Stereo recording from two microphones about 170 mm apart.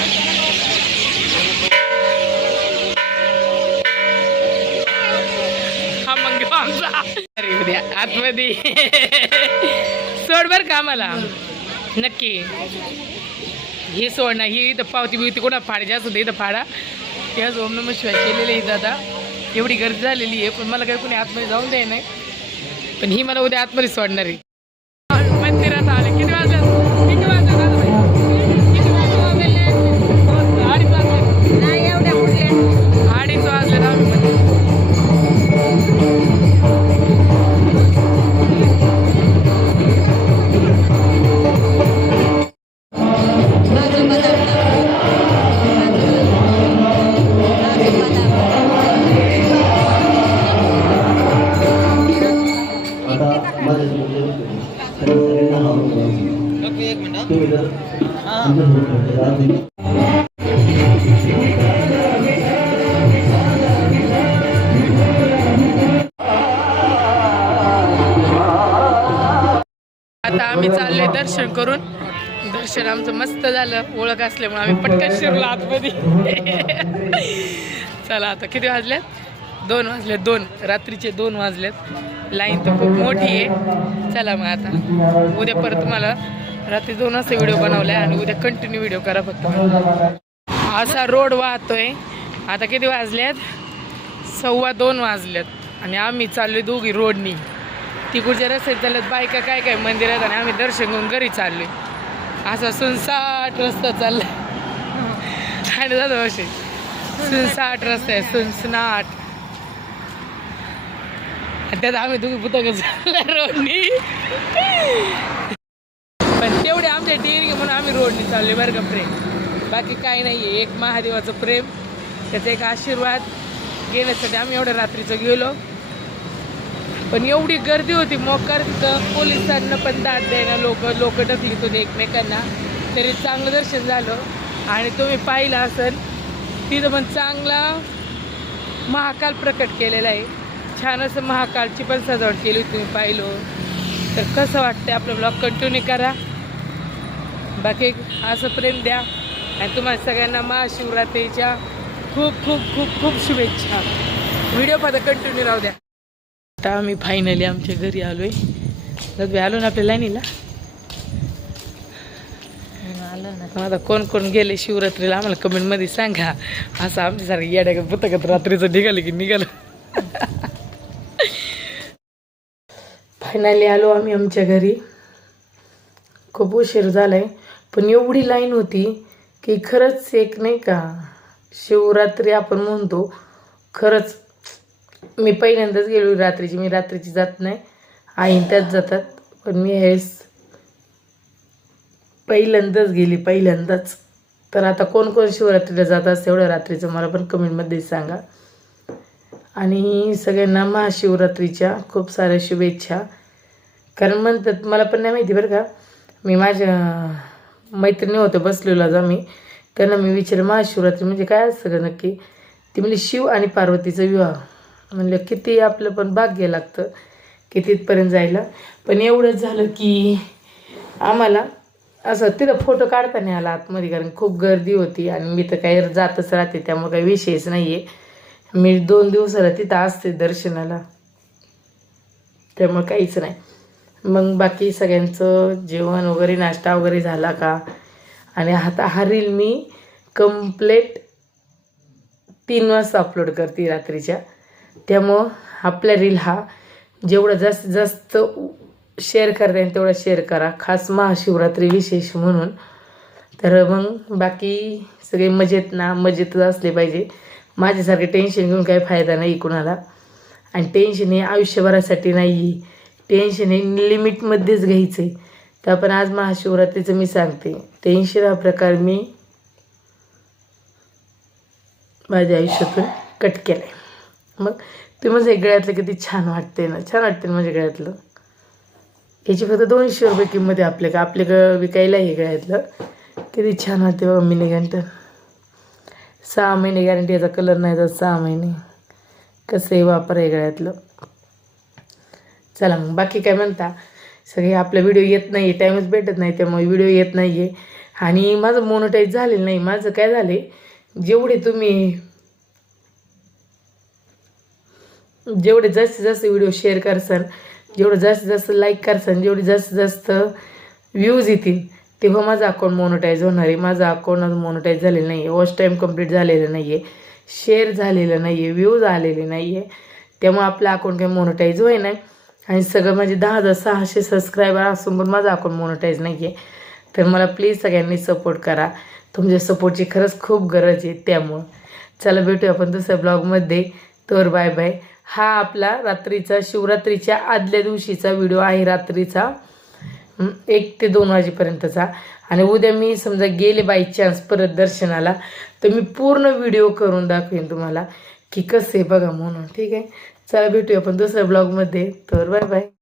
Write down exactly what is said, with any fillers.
हा मग अरे उद्या आतमध्ये सोड बर का आम्हाला नक्की. हे सोड ना, ही इथं पावती बिवती कोणा फाडायची असं इथं फाडा. त्याच ओम नमः शिवाय केलेले इथं आता एवढी गर्दी झालेली आहे, पण मला काही कोणी आतमध्ये जाऊन द्याय नाही. पण ही मला उद्या आतमध्ये सोडणार आहे. मंदिरात आले किती वाजता किती वाजता झालं भाई किती वाजता वाजले अडीच वाजले नाही एवढ्या कुठले अडीच वाजले ना आम्ही आता आम्ही चाललोय दर्शन करून. दर्शन आमचं मस्त झालं, ओळख असल्यामुळे आम्ही पटकन शिरलो आतमध्ये. चला आता किती वाजल्यात? दोन वाजलेत. दोन रात्रीचे दोन वाजलेत. लाईन तर खूप मोठी आहे. चला मग आता उद्या परत तुम्हाला रात्री दोन वाजता व्हिडिओ बनवलाय आणि उद्या कंटिन्यू व्हिडिओ करा फक्त. असा रोड वाहतोय. आता किती वाजल्यात? सव्वा दोन वाजल्यात आणि आम्ही चाललोय दोघी रोडनी. तिकडच्या रस्त्यात चालत बायका काय काय मंदिरात आणि आम्ही दर्शन घेऊन घरी चाललोय. असा सुनसाट रस्ता चाललाय आणि जातो असे सुनसाट रस्ता आहे सुनसनाट. त्यात आम्ही दोघी पुस्तकं चाललाय रोडनी. पण तेवढे आमच्या डेअरिंग म्हणून आम्ही रोडनी चाललोय बरं का प्रेम. बाकी काही नाही आहे. एक महादेवाचं प्रेम, त्याचा एक आशीर्वाद घेण्यासाठी आम्ही एवढ्या रात्रीचं गेलो. पण एवढी गर्दी होती मोकार तिथं. पोलिसांना पण दाद द्यायला लोक लोक ढकलीत होते एकमेकांना. तरी चांगलं दर्शन झालं. आणि तुम्ही पाहिलं असेल तिथं पण चांगला महाकाल प्रकट केलेला आहे. छान असं महाकालची पण सजावट केली होती तुम्ही पाहिलो. तर कसं वाटतं आपलं ब्लॉग कंटिन्यू करा. बाकी असं प्रेम द्या. आणि तुम्हाला सगळ्यांना महाशिवरात्रीच्या खूप खूप खूप खूप शुभेच्छा. व्हिडिओ फक्त कंटिन्यू राहू द्या. आता आम्ही फायनली आमच्या घरी आलोय. तर आलो ना आपल्या लाईनीला आलो ना. आता कोण कोण गेले शिवरात्रीला आम्हाला कमेंटमध्ये सांगा. असं आमच्यासारखं येड्या पुस्तकात रात्रीचं निघालं की निघालं. फायनली आलो आम्ही आमच्या घरी. खूप उशीर झालाय पण एवढी लाईन होती की खरंच एक नाही का शिवरात्री आपण म्हणतो. खरंच मी पहिल्यांदाच गेलो रात्रीची. मी रात्रीची जात नाही, आई त्याच जातात. पण मी हेच पहिल्यांदाच गेली पहिल्यांदाच. तर आता कोण कोण शिवरात्रीला जात असते एवढ्या रात्रीचं मला पण कमेंटमध्ये सांगा. आणि सगळ्यांना महाशिवरात्रीच्या खूप साऱ्या शुभेच्छा. कारण म्हणतात मला पण नाही माहिती बरं का, मी माझ्या मैत्रिणी होतं बसलेलो जा मी त्यांना मी विचारलं महाशिवरात्री म्हणजे काय असतं का नक्की. ती म्हणजे शिव आणि पार्वतीचा विवाह. म्हणलं किती आपलं पण भाग्य लागतं की तिथपर्यंत जायला. पण एवढंच झालं की आम्हाला असं तिथं फोटो काढता नाही आला आतमध्ये, कारण खूप गर्दी होती आणि मी तर काही जातच राहते त्यामुळे काही विषयच नाही आहे. मी दोन दिवसाला तिथं असते दर्शनाला त्यामुळे काहीच नाही. मग बाकी सगळ्यांचं जेवण वगैरे नाश्ता वगैरे झाला का. आणि आता हा रील मी कंप्लेट तीन वाजता अपलोड करते रात्रीच्या. त्यामुळं आपला रील हा जेवढा जास्तीत जास्त शेअर करता येईल तेवढा शेअर करा, खास महाशिवरात्री विशेष म्हणून. तर मग बाकी सगळे मजेत ना, मजेतच असले पाहिजे. माझ्यासारखे टेन्शन घेऊन काही फायदा नाही कुणाला. आणि टेन्शन हे आयुष्यभरासाठी नाही, टेन्शन हे लिमिटमध्येच घ्यायचं आहे. तर आपण आज महाशिवरात्रीचं मी सांगते. टेन्शन हा प्रकार मी माझ्या आयुष्यातून कट केला आहे. मग तुम्ही माझं गळ्यातलं किती छान वाटते ना, छान वाटते ना माझ्या गळ्यातलं. याची फक्त दोनशे रुपये किंमत आहे आपल्या का आपल्या गळ विकायला हे गळ्यातलं. किती छान वाटते बाबा. मिनी गॅरंटी सहा महिने गॅरंटी. याचा कलर नाही तर सहा महिने. कसंही वापर आहे गळ्यातलं. चला मग बाकी काय म्हणता. सगळे आपला व्हिडिओ येत नाही आहे, टाईमच भेटत नाही त्यामुळे व्हिडिओ येत नाही आहे. आणि माझं मोनोटाईज झालेलं नाही. माझं काय झाले, जेवढे तुम्ही जेवढे जास्तीत जास्त व्हिडिओ शेअर करसान, जेवढं जास्तीत जास्त लाईक करसान, जेवढे जास्तीत जास्त व्ह्यूज येतील तेव्हा माझं अकाउंट मोनोटाईज होणार आहे. माझं अकाउंट अजून मोनोटाईज झालेलं नाही आहे. वॉच टाईम कंप्लीट झालेलं नाही आहे, शेअर झालेलं नाही आहे, व्ह्यूज आलेले नाही आहे. त्यामुळे आपलं अकाउंट काही मोनोटाईज होई नाही. आणि सगळं माझे दहा हजार सहाशे सबस्क्रायबर असून पण माझं अकाउंट मोनोटाईज नाही आहे. तर मला प्लीज सगळ्यांनी सपोर्ट करा. तुमच्या सपोर्टची खरंच खूप गरज आहे. त्यामुळं चला भेटूया आपण दुसऱ्या ब्लॉगमध्ये. तर बाय बाय. हा आपला रात्रीचा शिवरात्रीच्या आदल्या दिवशीचा व्हिडिओ आहे, रात्रीचा एक ते दोन वाजेपर्यंतचा. आणि उद्या मी समजा गेले बाय चान्स परत दर्शनाला तर मी पूर्ण व्हिडिओ करून दाखवेन तुम्हाला की कसं आहे बघा म्हणून. ठीक आहे, चला भेटूया आपण दुसऱ्या ब्लॉगमध्ये. तर बाय बाय.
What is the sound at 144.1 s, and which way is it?
Speech, 15° left (ahead or behind).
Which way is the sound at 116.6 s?
25° left (ahead or behind).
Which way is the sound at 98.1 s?
15° right (ahead or behind).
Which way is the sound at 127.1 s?
15° left (ahead or behind).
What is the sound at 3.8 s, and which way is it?
Church bell, 55° right (ahead or behind).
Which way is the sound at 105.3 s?
Centre (ahead or behind).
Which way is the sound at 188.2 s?
5° left (ahead or behind).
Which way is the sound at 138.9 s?
15° left (ahead or behind).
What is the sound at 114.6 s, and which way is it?
Speech, 20° left (ahead or behind).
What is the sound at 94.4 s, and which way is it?
Speech, 15° left (ahead or behind).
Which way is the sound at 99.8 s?
5° left (ahead or behind).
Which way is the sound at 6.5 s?
Centre (ahead or behind).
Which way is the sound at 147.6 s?
15° left (ahead or behind).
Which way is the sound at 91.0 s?
5° left (ahead or behind).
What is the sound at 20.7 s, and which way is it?
Speech, 15° right (ahead or behind).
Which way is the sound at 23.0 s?
25° left (ahead or behind).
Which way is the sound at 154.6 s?
20° left (ahead or behind).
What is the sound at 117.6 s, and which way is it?
Speech, 15° left (ahead or behind).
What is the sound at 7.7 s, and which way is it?
A woman's voice, 10° left (ahead or behind).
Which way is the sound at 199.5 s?
10° left (ahead or behind).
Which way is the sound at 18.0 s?
5° right (ahead or behind).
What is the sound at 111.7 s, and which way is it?
Speech, centre (ahead or behind).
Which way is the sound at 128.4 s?
20° left (ahead or behind).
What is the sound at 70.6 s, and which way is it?
A man's voice, 5° right (ahead or behind).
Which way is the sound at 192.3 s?
10° left (ahead or behind).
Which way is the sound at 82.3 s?
10° left (ahead or behind).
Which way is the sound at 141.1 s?
10° left (ahead or behind).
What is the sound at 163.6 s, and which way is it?
Speech, 5° left (ahead or behind).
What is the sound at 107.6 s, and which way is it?
Speech, 5° left (ahead or behind).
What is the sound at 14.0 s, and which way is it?
Speech, 5° left (ahead or behind).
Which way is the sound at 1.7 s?
45° right (ahead or behind).